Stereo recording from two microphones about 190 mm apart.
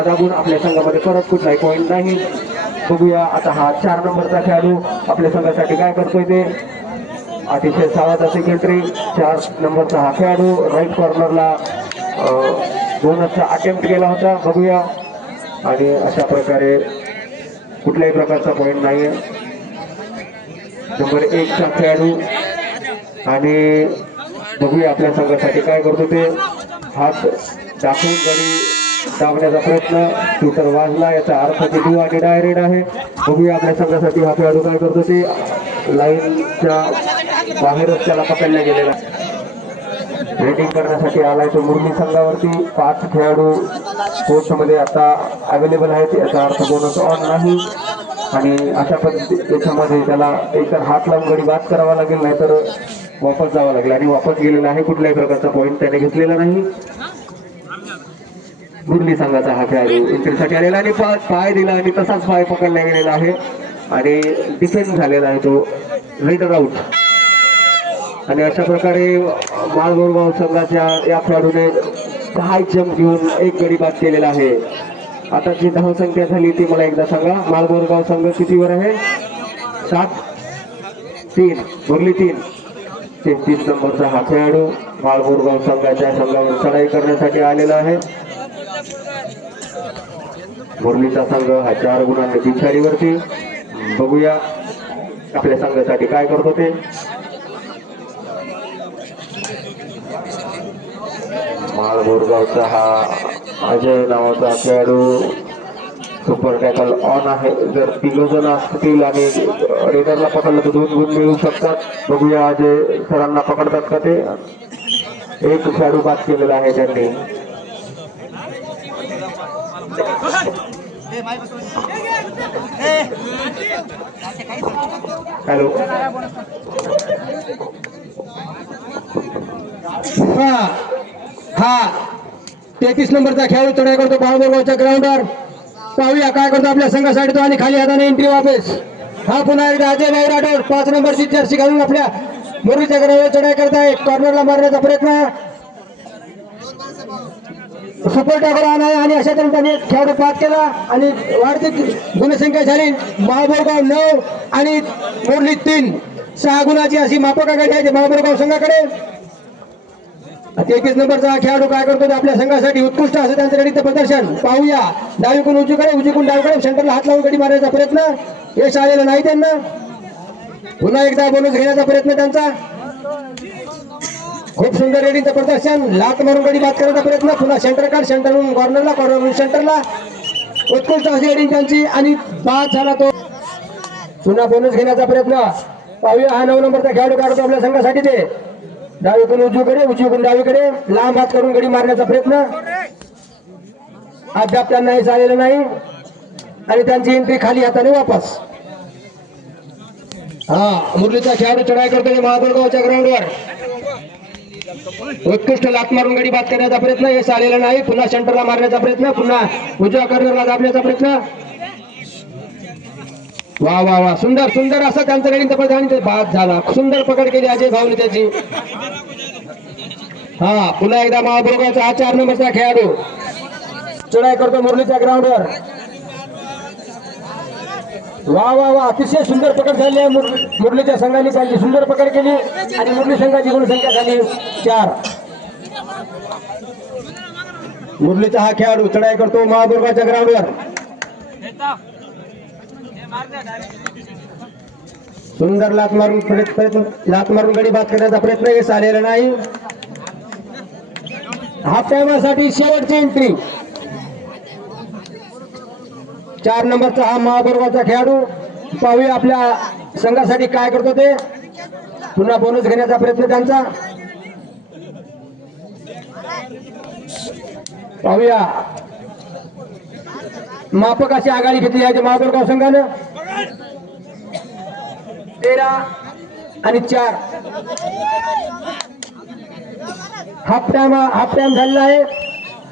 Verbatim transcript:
दाबून आपल्या संघामध्ये परत कुठलाही पॉईंट नाही. बघूया आता हा चार नंबरचा खेळाडू आपल्या संघासाठी काय करतोय ते. अतिशय सावध सेकंडरी चार नंबरचा हा खेळाडू राईट कॉर्नरला दोनचा अटेम्प्ट केला होता. बघूया आणि अशा प्रकारे कुठल्याही प्रकारचा पॉईंट नाही. नंबर एकचा खेळाडू आणि बघूया आपल्या संघासाठी काय करतो ते. हात दाखवून गडी दाबण्याचा प्रयत्न शूटर वाजला याचा अर्थ किती आणि डायरेक्ट आहे. बघूया आपल्या संघासाठी हा खेळाडू काय करतो ते. लाईनच्या बाहेरच त्याला पकडला गेलेला. रेडिंग करण्यासाठी आलाय तो मुरली संघावरती. पाच खेळाडू कोर्टमध्ये आता अवेलेबल आहेत याचा अर्थ बोनस ऑन नाही आणि अशा पद्धती याच्यामध्ये त्याला एकतर हात लावून गडी बाद करावा लागेल नाहीतर वापस जावं लागेल आणि वापस गेलेला आहे. कुठल्याही प्रकारचा पॉईंट त्याने घेतलेला नाही. मुरली संघाचा हा खेळाडू एंट्रीसाठी आलेला आणि पाय दिला आणि तसाच पाय पकडला गेलेला आहे आणि डिफेंड झालेला आहे तो रेडर आउट. आणि अशा प्रकारे माळगोरगाव संघाच्या या खेळाडूने हाय जम्प घेऊन एक गडी बाद केलेला आहे. आता जी धाव संख्या झाली ती मला एकदा सांगा. माळगोरगाव संघ कितीवर आहे. सात तीन मुरली तीन. तेहतीस नंबरचा हा खेळाडू माळगोरगाव संघाच्या संघावर चढाई करण्यासाठी आलेला आहे. मुरलीचा संघ हा चार गुणांनी पिछाडीवरती. बघूया आपल्या संघासाठी काय करतो ते. माळगोरगावचा हा अजय नावाचा खेळाडू सुपर टॅकल ऑन आहे. जर तिघ जण असतील आणि रेडरला पकडलं तर दोन गुण मिळू शकतात. बघूया अजय सरांना पकडतात का ते. एक खेळाडू बाद केलेला आहे त्यांनी. हॅलो हा हा तेहतीस नंबरचा खेळाडू चढाई करतो माळगोरगावच्या ग्राउंडवर. पाहूया काय करतो आपल्या संघासाठी तो आणि खाली हाताने एंट्री वापस. हा पुन्हा एकदा अजय भाई राठोड पाच नंबरची जर्सी घालून आपल्या मुरलीच्या ग्राउंडवर चढाई करताय. कॉर्नरला मारण्याचा प्रयत्न सुपर टॅकल ऑन आहे आणि अशा तऱ्हेने त्यांनी खेळाडू पास केला आणि वाढती गुणसंख्या झाली. माळगोरगाव नऊ आणि मुरली तीन. सहा गुणाची अशी मापक आघाडी आहे माळगोरगाव संघाकडे. तेहतीस नंबरचा खेळाडू काय करतो आपल्या संघासाठी उत्कृष्ट असं त्यांचं गणित प्रदर्शन. पाहूया डावीकडून उजवीकडे उजवीकडून डावीकडे सेंटरला हात लावून गडी मारण्याचा प्रयत्न यश आलेलं नाही त्यांना. पुन्हा एकदा बोनस घेण्याचा प्रयत्न त्यांचा. खूप सुंदर रेडिंगचं प्रदर्शन. लात मारून गडी बाद करण्याचा प्रयत्न. पुन्हा सेंटर कार्ड सेंटरवरून कॉर्नरला कॉर्नरवरून सेंटरला. उत्कृष्ट अशी रेडिंग त्यांची आणि बाद झाला तो. पुन्हा बोनस घेण्याचा प्रयत्न. पाहूया हा नऊ नंबरचा खेळाडू काढतो आपल्या संघासाठी ते. डावीकडून उजवीकडे उजवीकडून डावीकडे लांब हात करून गडी मारण्याचा प्रयत्न. अद्याप त्यांना हे झालेलं नाही आणि त्यांची एंट्री खाली हाताने वापस. हा मुरलीचा खेळाडू चढाई करतो माळगोरगावच्या ग्राउंडवर. उत्कृष्ट लात मारून गडी बाद करण्याचा प्रयत्न यश आलेला नाही. पुन्हा सेंटरला मारण्याचा प्रयत्न. पुन्हा उजव्या कॉर्नरला दाबण्याचा प्रयत्न. वा वा वा सुंदर सुंदर असं त्यांचं गणित प्रधान बाद झाला. सुंदर पकड केली अजय भाऊने त्याची. हा पुन्हा एकदा माळगोरगावचा हा चार नंबरचा खेळाडू चढाई करतो मुरलीच्या ग्राउंडवर. वा वा वा अतिशय सुंदर पकड झाली आहे. मुरलीच्या संघाने त्यांची सुंदर पकड केली आणि मुरली संघाची गुणसंख्या झाली चार. मुरलीचा हा खेळाडू चढाई करतो माळगोरगावच्या ग्राउंडवर. सुंदर लात मारून प्रयत्न लात मारून गडी बाद करण्याचा प्रयत्न यश आलेला नाही. हाफ टाइमसाठी शेवटची एंट्री. चार नंबरचा हा माळगोरगावचा खेळाडू. पाहूया आपल्या संघासाठी काय करतो ते. पुन्हा बोनस घेण्याचा प्रयत्न त्यांचा. पाहूया मापक अशी आघाडी घेतली आहे माळगोरगाव संघानं. तेरा आणि चार. हाफ टाइम हाफ टाइम झालेला आहे.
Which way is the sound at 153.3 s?
70° left (ahead or behind).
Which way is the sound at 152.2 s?
55° left (ahead or behind).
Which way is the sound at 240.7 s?
15° right (ahead or behind).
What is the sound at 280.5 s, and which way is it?
A man's voice, 10° right (ahead or behind).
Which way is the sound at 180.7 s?
65° left (ahead or behind).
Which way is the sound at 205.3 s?
50° left (ahead or behind).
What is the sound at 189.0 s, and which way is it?
A man's voice, 10° right (ahead or behind).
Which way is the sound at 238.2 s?
40° left (ahead or behind).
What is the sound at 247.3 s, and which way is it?
A man's voice, 45° left (ahead or behind).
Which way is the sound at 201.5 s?
50° left (ahead or behind).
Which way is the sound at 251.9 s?
35° left (ahead or behind).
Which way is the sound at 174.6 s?
70° left (ahead or behind).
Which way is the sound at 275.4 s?
10° right (ahead or behind).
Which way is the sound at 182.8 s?
25° left (ahead or behind).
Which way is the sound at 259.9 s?
5° right (ahead or behind).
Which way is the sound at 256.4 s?
5° left (ahead or behind).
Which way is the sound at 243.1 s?
10° right (ahead or behind).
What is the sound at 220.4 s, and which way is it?
A man's voice, 45° left (ahead or behind).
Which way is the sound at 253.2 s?
10° left (ahead or behind).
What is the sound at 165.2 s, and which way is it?
A man's voice, 65° left (ahead or behind).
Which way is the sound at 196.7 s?
10° right (ahead or behind).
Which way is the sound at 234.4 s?
Centre (ahead or behind).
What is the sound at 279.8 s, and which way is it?
Chatter, 15° left (ahead or behind).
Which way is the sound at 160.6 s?
65° left (ahead or behind).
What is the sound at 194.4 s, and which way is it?
A man's voice, 10° right (ahead or behind).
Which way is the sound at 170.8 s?
70° left (ahead or behind).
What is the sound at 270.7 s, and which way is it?
A man's voice, 5° right (ahead or behind).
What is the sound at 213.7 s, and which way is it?
A man's voice, 45° left (ahead or behind).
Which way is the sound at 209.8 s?
50° left (ahead or behind).